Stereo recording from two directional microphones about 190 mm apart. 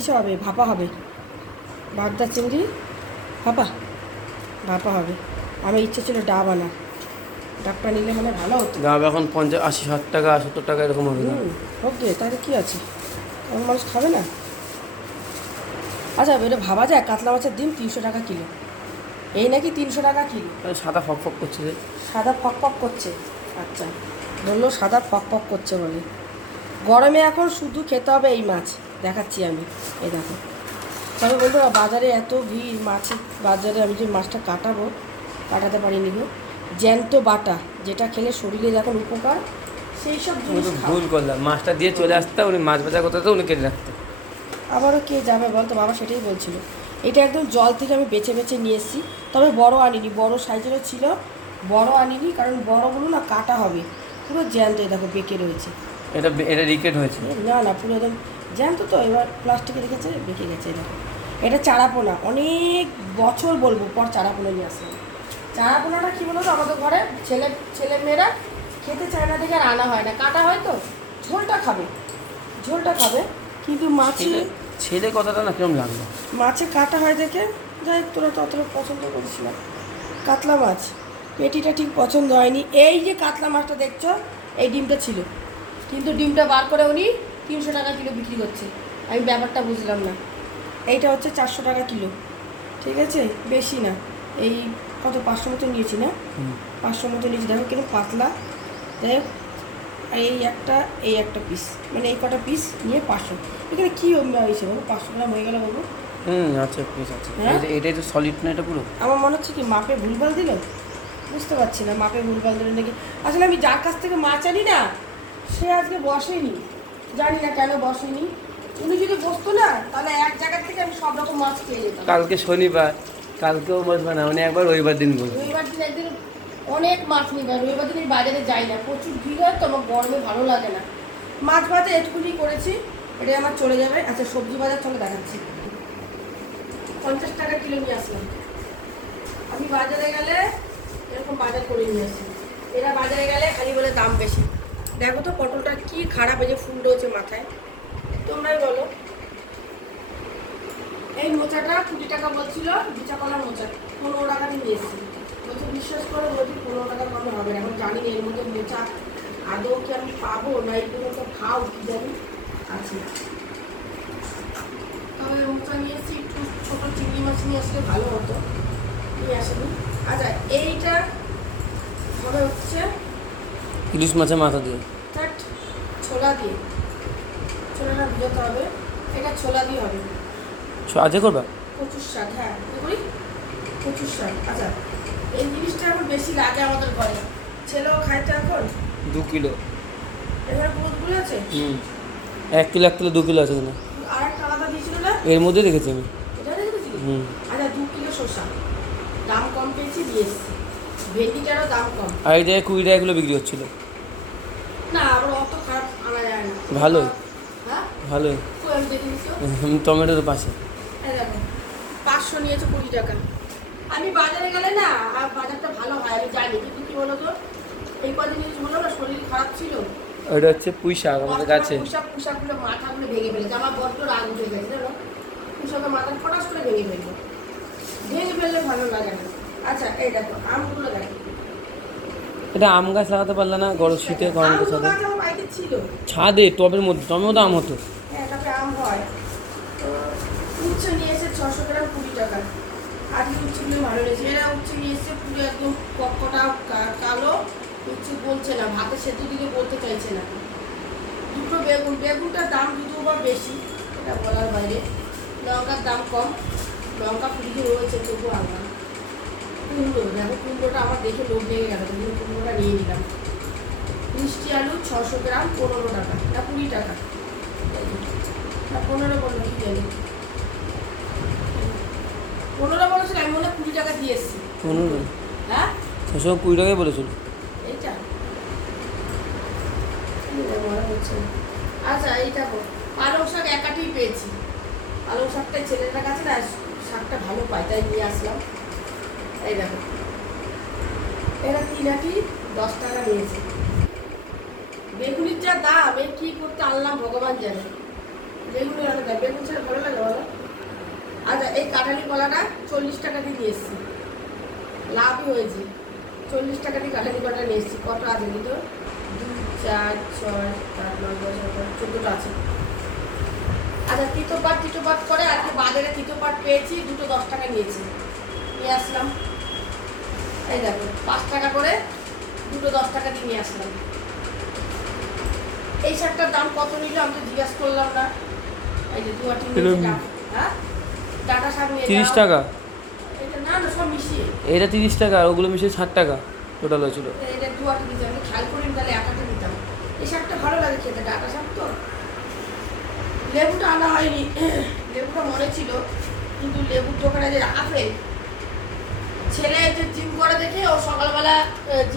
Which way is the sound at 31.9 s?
30° right (ahead or behind).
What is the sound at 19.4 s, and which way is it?
Speech, 25° right (ahead or behind).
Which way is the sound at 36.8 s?
30° right (ahead or behind).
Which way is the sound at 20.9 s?
15° left (ahead or behind).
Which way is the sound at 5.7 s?
35° right (ahead or behind).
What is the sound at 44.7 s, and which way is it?
Speech, 40° right (ahead or behind).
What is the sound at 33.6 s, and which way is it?
Speech, 30° right (ahead or behind).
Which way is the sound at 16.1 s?
30° right (ahead or behind).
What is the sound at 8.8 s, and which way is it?
A man's voice, 5° left (ahead or behind).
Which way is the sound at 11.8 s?
40° right (ahead or behind).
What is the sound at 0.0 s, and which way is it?
Speech, 30° right (ahead or behind).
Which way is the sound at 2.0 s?
25° right (ahead or behind).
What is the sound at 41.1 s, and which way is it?
A man's voice, 5° left (ahead or behind).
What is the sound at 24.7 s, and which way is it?
Speech, 25° right (ahead or behind).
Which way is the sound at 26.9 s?
30° right (ahead or behind).